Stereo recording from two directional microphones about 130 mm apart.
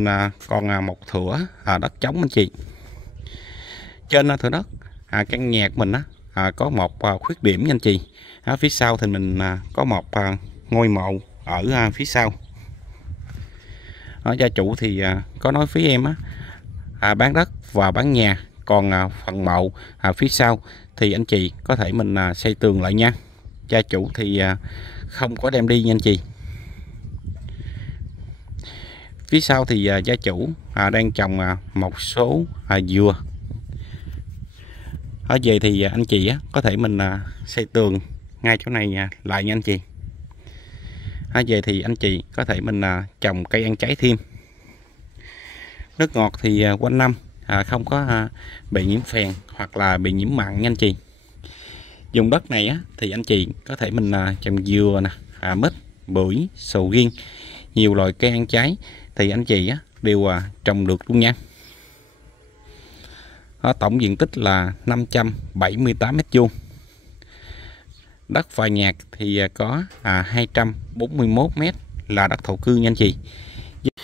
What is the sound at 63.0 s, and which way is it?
Speech, 50° left (ahead or behind).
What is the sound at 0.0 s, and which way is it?
Speech, 25° left (ahead or behind).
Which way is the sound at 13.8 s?
35° left (ahead or behind).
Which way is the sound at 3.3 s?
35° left (ahead or behind).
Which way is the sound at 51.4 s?
60° left (ahead or behind).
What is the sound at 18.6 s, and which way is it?
Speech, 40° left (ahead or behind).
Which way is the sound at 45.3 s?
20° left (ahead or behind).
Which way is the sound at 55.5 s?
45° left (ahead or behind).